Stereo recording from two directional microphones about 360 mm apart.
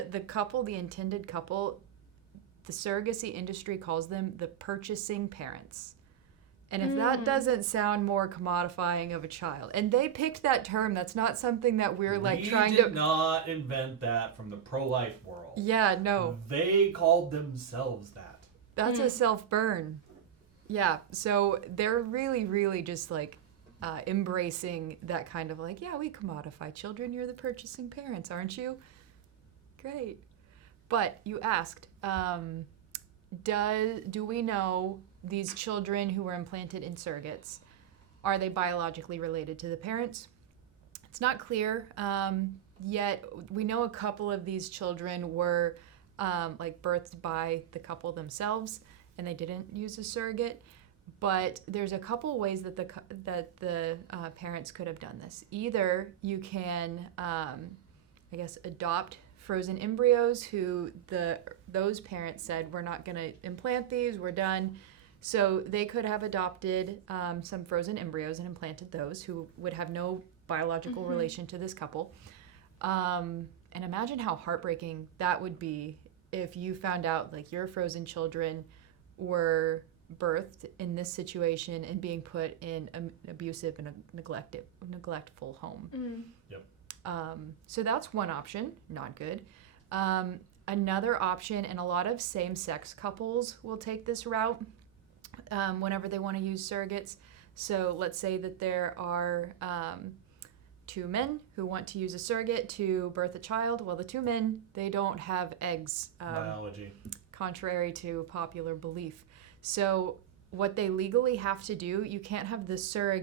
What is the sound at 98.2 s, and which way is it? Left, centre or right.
Speech, right.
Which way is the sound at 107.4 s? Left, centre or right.
Right.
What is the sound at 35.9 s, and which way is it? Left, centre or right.
Speech, right.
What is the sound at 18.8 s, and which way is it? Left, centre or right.
Speech, right.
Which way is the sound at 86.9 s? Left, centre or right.
Right.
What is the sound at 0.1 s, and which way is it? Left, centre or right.
Speech, right.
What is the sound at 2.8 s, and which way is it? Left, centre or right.
Speech, right.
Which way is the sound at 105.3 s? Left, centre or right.
Right.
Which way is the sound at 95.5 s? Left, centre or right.
Right.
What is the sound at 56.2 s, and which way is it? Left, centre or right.
A woman's voice, right.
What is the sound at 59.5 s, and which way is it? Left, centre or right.
A woman's voice, right.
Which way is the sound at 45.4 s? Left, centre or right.
Right.